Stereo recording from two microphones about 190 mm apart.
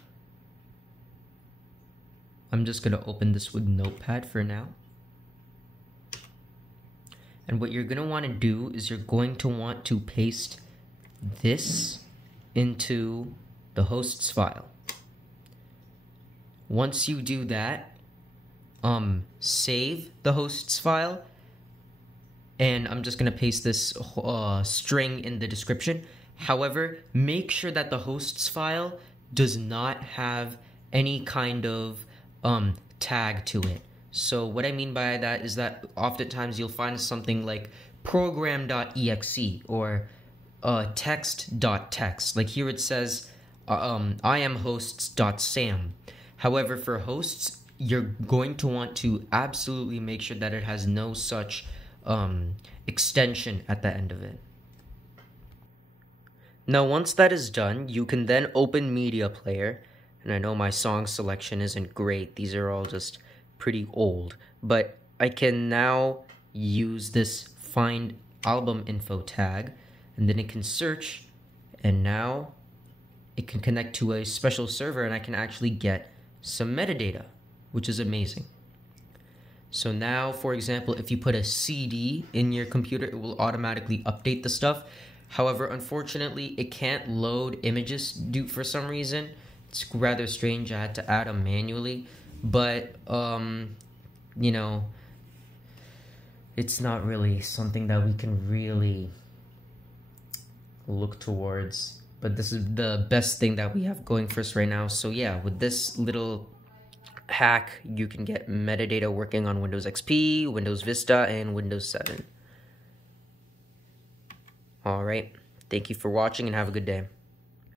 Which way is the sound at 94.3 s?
5° left (ahead or behind).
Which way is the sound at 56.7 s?
Centre (ahead or behind).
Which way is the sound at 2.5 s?
5° right (ahead or behind).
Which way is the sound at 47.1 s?
5° right (ahead or behind).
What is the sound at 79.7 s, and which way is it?
Speech, centre (ahead or behind).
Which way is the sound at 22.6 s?
Centre (ahead or behind).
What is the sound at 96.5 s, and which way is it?
Speech, 10° left (ahead or behind).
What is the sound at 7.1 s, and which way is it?
Speech, 5° right (ahead or behind).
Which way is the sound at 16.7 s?
5° right (ahead or behind).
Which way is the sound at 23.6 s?
Centre (ahead or behind).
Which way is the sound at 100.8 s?
20° left (ahead or behind).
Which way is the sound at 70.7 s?
5° right (ahead or behind).